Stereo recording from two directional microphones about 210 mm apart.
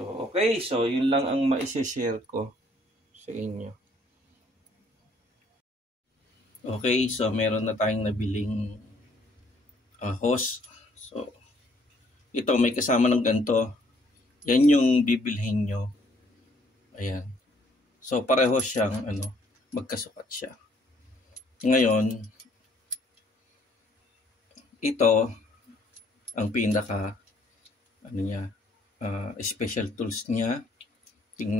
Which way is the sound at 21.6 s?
35° left (ahead or behind).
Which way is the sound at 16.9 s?
40° left (ahead or behind).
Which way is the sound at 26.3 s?
35° left (ahead or behind).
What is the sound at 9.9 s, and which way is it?
Speech, 35° left (ahead or behind).